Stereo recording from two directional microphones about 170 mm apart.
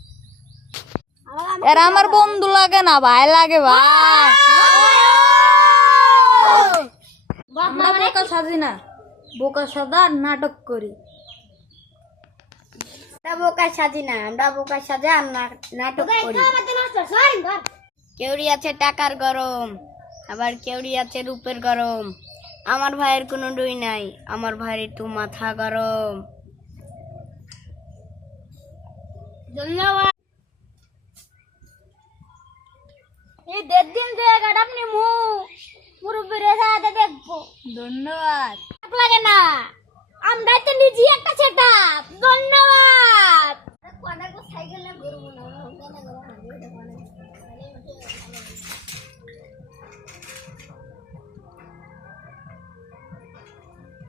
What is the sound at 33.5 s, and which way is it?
Speech, 15° right (ahead or behind).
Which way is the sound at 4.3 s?
30° right (ahead or behind).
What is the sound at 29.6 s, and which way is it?
Speech, 10° right (ahead or behind).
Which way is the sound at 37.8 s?
5° left (ahead or behind).